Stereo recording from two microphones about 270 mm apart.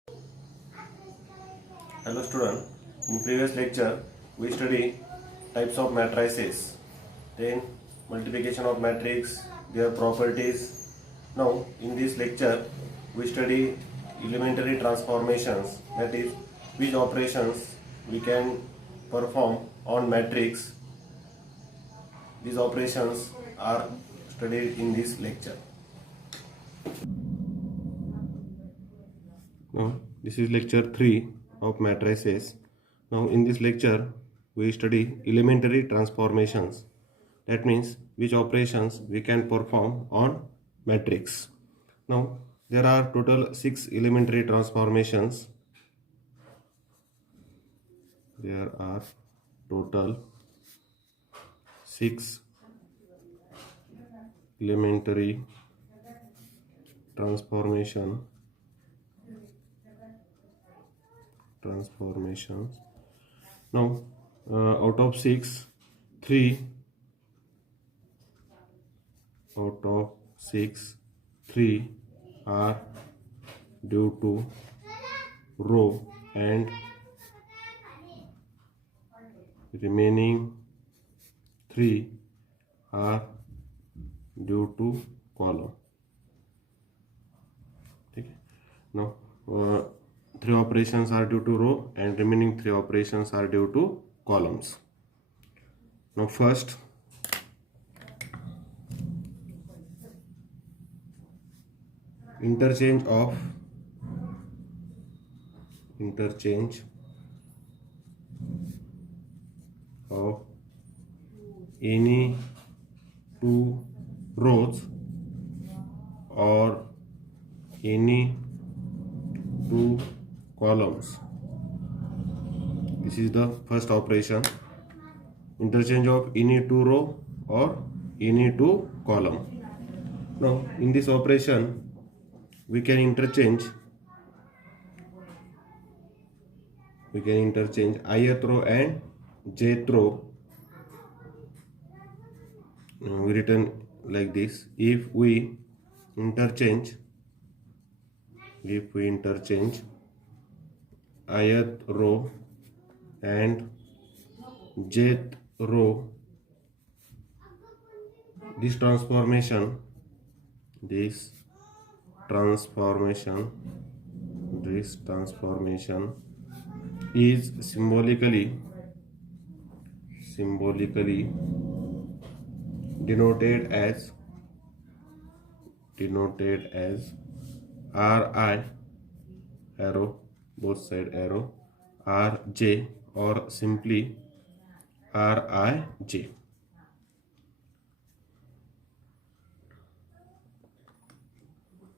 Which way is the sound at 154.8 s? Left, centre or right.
Left.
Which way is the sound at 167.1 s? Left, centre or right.
Left.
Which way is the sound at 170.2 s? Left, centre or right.
Left.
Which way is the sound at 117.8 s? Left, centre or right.
Left.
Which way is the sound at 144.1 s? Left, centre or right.
Left.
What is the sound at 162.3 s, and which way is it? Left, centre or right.
Speech, left.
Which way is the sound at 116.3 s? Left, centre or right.
Left.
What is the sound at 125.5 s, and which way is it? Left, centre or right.
Speech, left.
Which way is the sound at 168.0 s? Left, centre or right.
Left.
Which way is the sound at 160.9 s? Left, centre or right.
Left.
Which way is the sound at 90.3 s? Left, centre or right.
Left.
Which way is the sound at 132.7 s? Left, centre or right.
Left.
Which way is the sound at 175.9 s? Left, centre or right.
Left.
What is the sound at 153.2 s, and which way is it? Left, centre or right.
Speech, left.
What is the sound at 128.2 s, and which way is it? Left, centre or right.
Speech, left.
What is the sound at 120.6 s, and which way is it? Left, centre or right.
Speech, left.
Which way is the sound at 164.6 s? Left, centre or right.
Left.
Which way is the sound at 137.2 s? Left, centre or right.
Left.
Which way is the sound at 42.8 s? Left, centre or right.
Left.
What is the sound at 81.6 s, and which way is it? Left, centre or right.
Speech, left.